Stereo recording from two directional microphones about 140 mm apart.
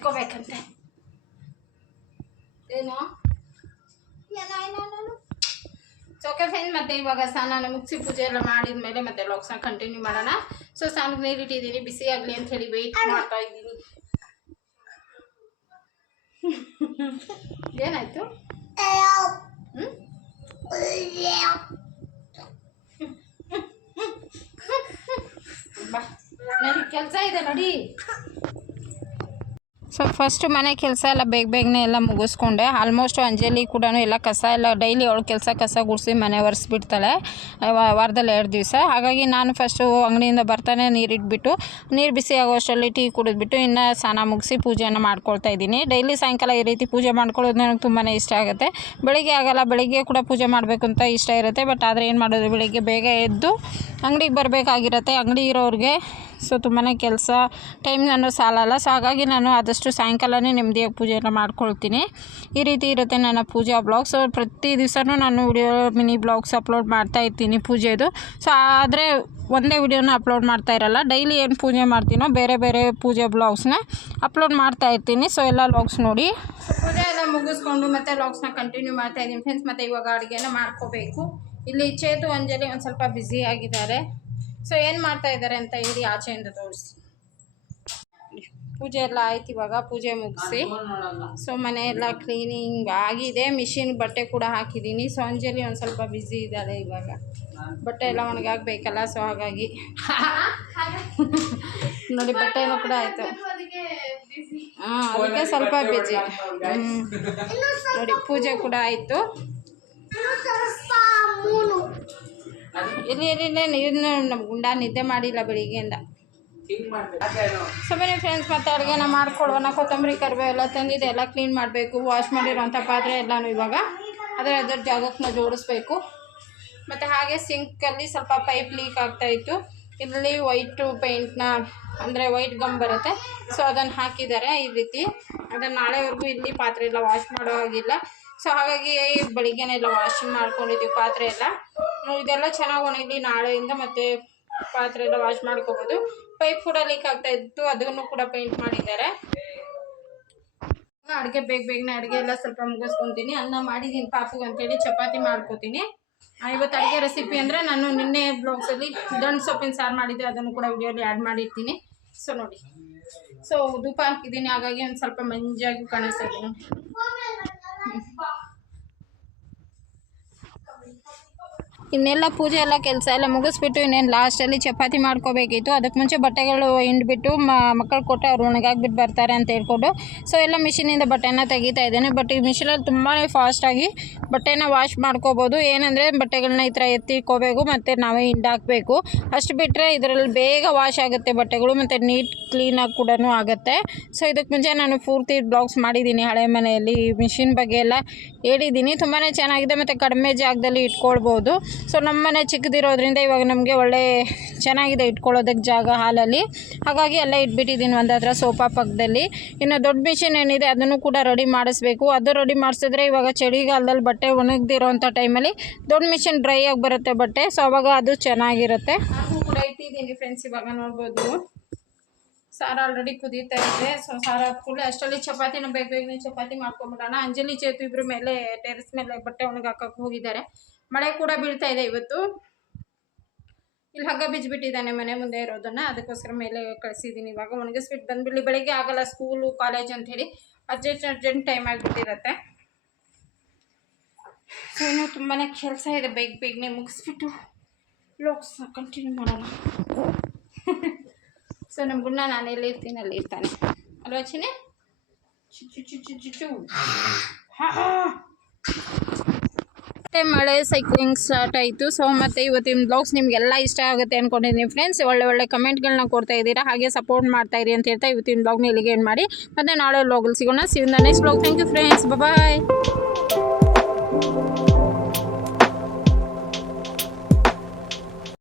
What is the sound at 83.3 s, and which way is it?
A woman's voice, 55° left (ahead or behind).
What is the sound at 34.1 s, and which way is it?
Speech, 25° left (ahead or behind).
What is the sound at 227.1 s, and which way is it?
A woman's voice, 25° left (ahead or behind).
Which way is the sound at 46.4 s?
30° left (ahead or behind).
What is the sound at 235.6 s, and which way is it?
A woman's voice, 20° left (ahead or behind).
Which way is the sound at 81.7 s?
5° left (ahead or behind).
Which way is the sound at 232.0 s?
20° left (ahead or behind).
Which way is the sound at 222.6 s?
55° left (ahead or behind).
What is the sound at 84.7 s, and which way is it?
A woman's voice, 30° left (ahead or behind).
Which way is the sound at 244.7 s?
5° left (ahead or behind).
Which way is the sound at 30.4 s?
15° left (ahead or behind).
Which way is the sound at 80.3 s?
25° left (ahead or behind).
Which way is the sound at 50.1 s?
15° left (ahead or behind).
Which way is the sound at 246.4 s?
20° left (ahead or behind).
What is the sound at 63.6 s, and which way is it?
Speech, 25° left (ahead or behind).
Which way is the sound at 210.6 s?
10° left (ahead or behind).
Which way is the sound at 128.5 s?
5° left (ahead or behind).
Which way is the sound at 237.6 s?
30° left (ahead or behind).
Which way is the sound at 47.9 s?
25° left (ahead or behind).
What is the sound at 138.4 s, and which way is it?
A woman's voice, 15° left (ahead or behind).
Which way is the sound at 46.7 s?
15° left (ahead or behind).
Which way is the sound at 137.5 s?
20° left (ahead or behind).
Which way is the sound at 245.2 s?
25° left (ahead or behind).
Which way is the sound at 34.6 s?
10° left (ahead or behind).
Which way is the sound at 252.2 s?
10° left (ahead or behind).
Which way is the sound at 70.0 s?
15° left (ahead or behind).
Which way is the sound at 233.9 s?
5° left (ahead or behind).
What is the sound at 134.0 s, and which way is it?
A woman's voice, 10° left (ahead or behind).